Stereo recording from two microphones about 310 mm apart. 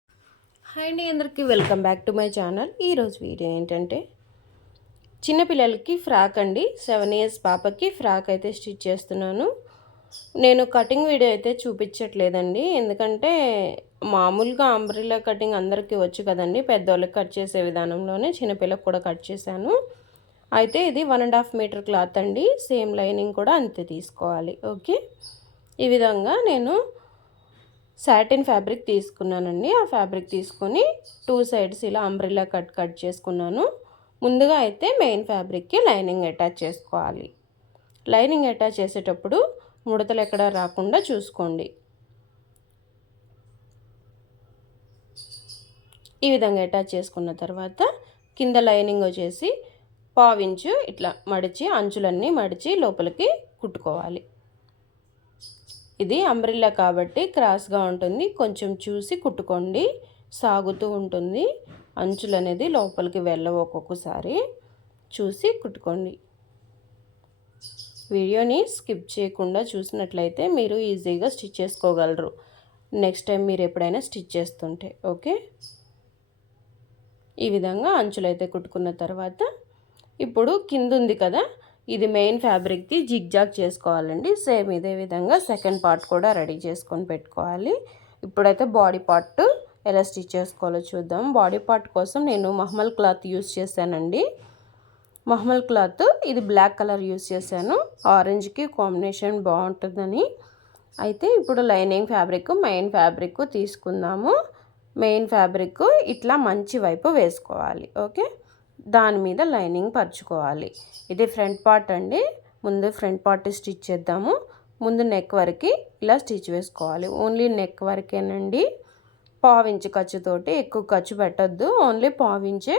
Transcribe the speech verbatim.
Hi అండి, అందరికీ welcome back to my channel. ఈరోజు వీడియో ఏంటంటే చిన్నపిల్లలకి ఫ్రాక్ అండి. సెవెన్ ఇయర్స్ పాపకి ఫ్రాక్ అయితే స్టిచ్ చేస్తున్నాను. నేను కటింగ్ వీడియో అయితే చూపించట్లేదండి, ఎందుకంటే మామూలుగా అంబ్రెల్లా కటింగ్ అందరికీ వచ్చు కదండి. పెద్దవాళ్ళకి కట్ చేసే విధానంలోనే చిన్నపిల్లలకు కూడా కట్ చేశాను. అయితే ఇది one and half metre cloth అండి. సేమ్ లైనింగ్ కూడా అంతే తీసుకోవాలి. ఓకే, ఈ విధంగా నేను సాటిన్ ఫ్యాబ్రిక్ తీసుకున్నానండి. ఆ ఫ్యాబ్రిక్ తీసుకొని టూ సైడ్స్ ఇలా అంబ్రెల్లా కట్ కట్ చేసుకున్నాను. ముందుగా అయితే మెయిన్ ఫ్యాబ్రిక్కి లైనింగ్ అటాచ్ చేసుకోవాలి. లైనింగ్ అటాచ్ చేసేటప్పుడు ముడతలు ఎక్కడ రాకుండా చూసుకోండి. ఈ విధంగా అటాచ్ చేసుకున్న తర్వాత కింద లైనింగ్ వచ్చేసి పావించు ఇట్లా మడిచి అంచులన్నీ మడిచి లోపలికి కుట్టుకోవాలి. ఇది అంబ్రెల్లా కాబట్టి క్రాస్గా ఉంటుంది, కొంచెం చూసి కుట్టుకోండి. సాగుతూ ఉంటుంది, అంచులు అనేది లోపలికి వెళ్ళవు, ఒక్కొక్కసారి చూసి కుట్టుకోండి. వీడియోని స్కిప్ చేయకుండా చూసినట్లయితే మీరు ఈజీగా స్టిచ్ చేసుకోగలరు నెక్స్ట్ టైం మీరు ఎప్పుడైనా స్టిచ్ చేస్తుంటే. ఓకే, ఈ విధంగా అంచులు అయితే కుట్టుకున్న తర్వాత ఇప్పుడు కింద ఉంది కదా, ఇది మెయిన్ ఫ్యాబ్రిక్కి జిగ్జాగ్ చేసుకోవాలండి. సేమ్ ఇదే విధంగా సెకండ్ పార్ట్ కూడా రెడీ చేసుకొని పెట్టుకోవాలి. ఇప్పుడైతే బాడీ పార్ట్ ఎలా స్టిచ్ చేసుకోవాలో చూద్దాం. బాడీ పార్ట్ కోసం నేను మహమల్ క్లాత్ యూస్ చేశానండి. మహమల్ క్లాత్ ఇది బ్లాక్ కలర్ యూస్ చేశాను, ఆరెంజ్కి కాంబినేషన్ బాగుంటుందని. అయితే ఇప్పుడు లైనింగ్ ఫ్యాబ్రిక్ మెయిన్ ఫ్యాబ్రిక్ తీసుకుందాము. మెయిన్ ఫ్యాబ్రిక్ ఇట్లా మంచి వైపు వేసుకోవాలి. ఓకే, దాని మీద లైనింగ్ పరుచుకోవాలి. ఇది ఫ్రంట్ పార్ట్ అండి. ముందు ఫ్రంట్ పార్ట్ స్టిచ్ చేద్దాము. ముందు నెక్ వరకు ఇలా స్టిచ్ వేసుకోవాలి. Only neck వరకేనండి. పావించి ఖర్చుతోటి ఎక్కువ ఖర్చు పెట్టద్దు, ఓన్లీ పావించే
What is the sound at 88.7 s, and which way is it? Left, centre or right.
Speech, left.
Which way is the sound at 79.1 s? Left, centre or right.
Centre.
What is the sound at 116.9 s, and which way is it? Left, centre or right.
Speech, centre.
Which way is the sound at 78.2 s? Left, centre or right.
Left.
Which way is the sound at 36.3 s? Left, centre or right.
Left.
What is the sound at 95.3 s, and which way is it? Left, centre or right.
Speech, centre.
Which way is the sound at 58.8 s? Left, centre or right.
Left.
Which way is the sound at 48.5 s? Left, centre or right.
Left.